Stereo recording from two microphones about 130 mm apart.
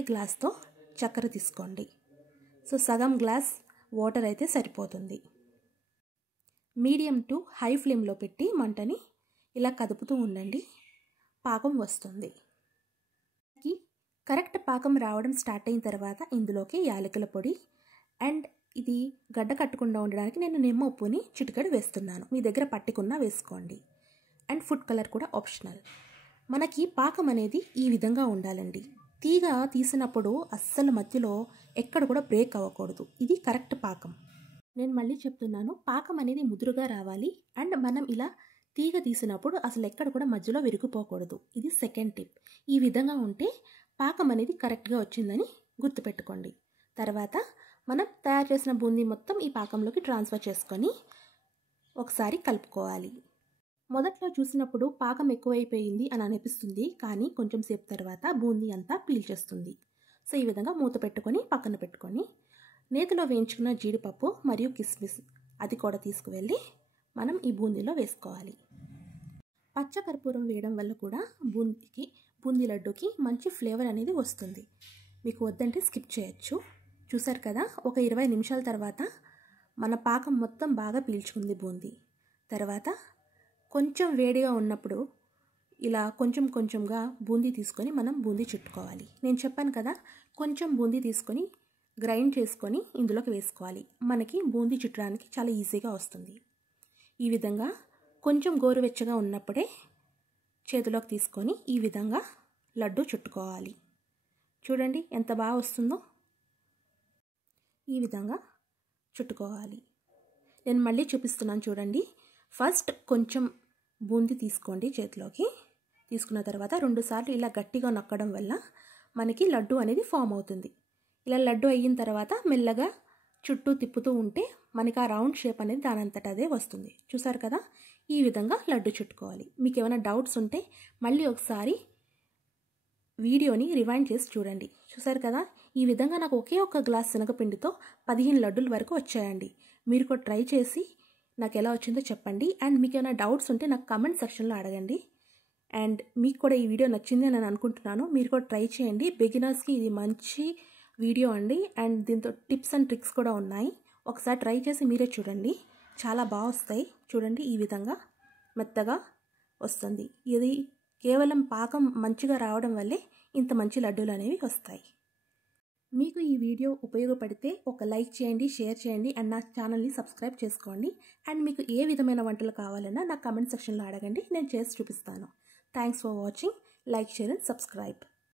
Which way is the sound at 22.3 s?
25° right (ahead or behind).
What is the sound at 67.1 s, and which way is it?
A woman's voice, 20° right (ahead or behind).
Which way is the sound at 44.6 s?
25° right (ahead or behind).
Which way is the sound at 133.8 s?
15° right (ahead or behind).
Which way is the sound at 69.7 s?
25° right (ahead or behind).